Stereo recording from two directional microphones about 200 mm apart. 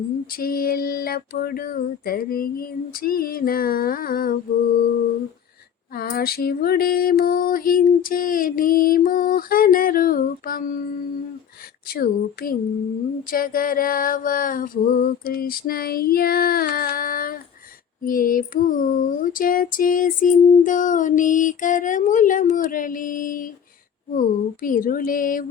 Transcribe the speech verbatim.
నుంచి ఎల్లప్పుడూ తరిగించినావు. ఆ శివుడే మోహించే నీ మోహన రూపం చూపించగరావా ఓ కృష్ణయ్యా. ఏ పూజ చేసిందో నీ కరముల మురళి ఊపిరులే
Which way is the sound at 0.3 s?
45° left (ahead or behind).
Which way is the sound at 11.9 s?
45° left (ahead or behind).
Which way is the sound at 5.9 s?
50° left (ahead or behind).